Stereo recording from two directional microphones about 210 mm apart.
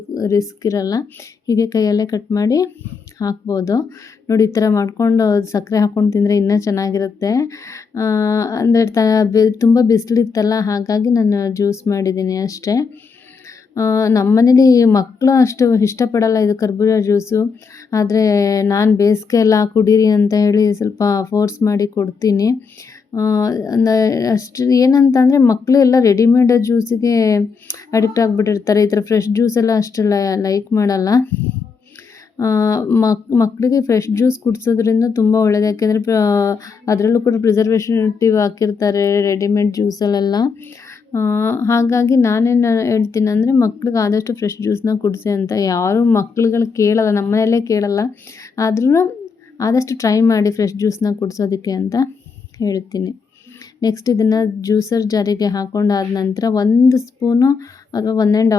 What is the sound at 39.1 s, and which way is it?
Speech, 15° left (ahead or behind).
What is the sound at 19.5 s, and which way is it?
Speech, 15° left (ahead or behind).